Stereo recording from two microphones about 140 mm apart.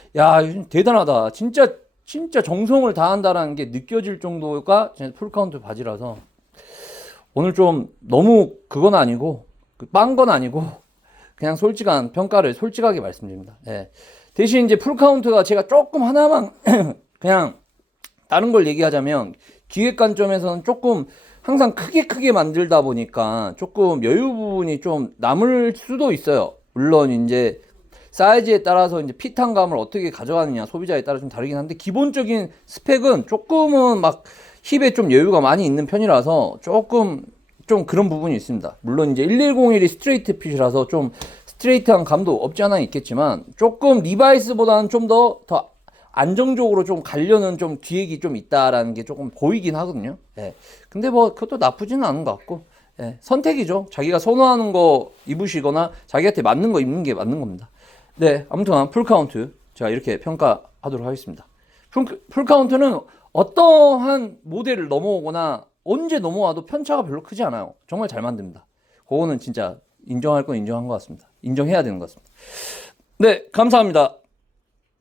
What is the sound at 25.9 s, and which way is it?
Speech, 10° right (ahead or behind).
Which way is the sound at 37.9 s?
Centre (ahead or behind).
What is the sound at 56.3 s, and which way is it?
Speech, centre (ahead or behind).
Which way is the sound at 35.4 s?
5° right (ahead or behind).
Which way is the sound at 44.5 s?
30° right (ahead or behind).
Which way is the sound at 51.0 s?
5° right (ahead or behind).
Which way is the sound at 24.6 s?
15° right (ahead or behind).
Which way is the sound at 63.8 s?
30° right (ahead or behind).